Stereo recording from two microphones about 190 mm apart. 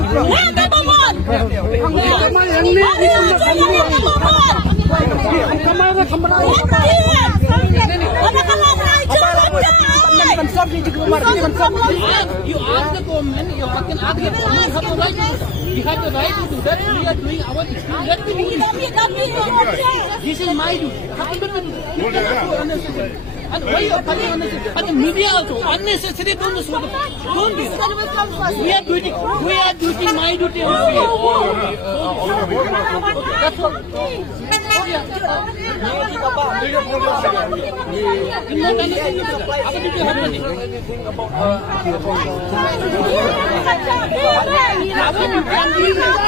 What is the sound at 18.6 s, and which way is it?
Speech, 30° right (ahead or behind).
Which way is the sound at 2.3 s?
50° right (ahead or behind).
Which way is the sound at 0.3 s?
30° right (ahead or behind).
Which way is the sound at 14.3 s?
30° right (ahead or behind).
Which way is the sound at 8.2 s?
35° right (ahead or behind).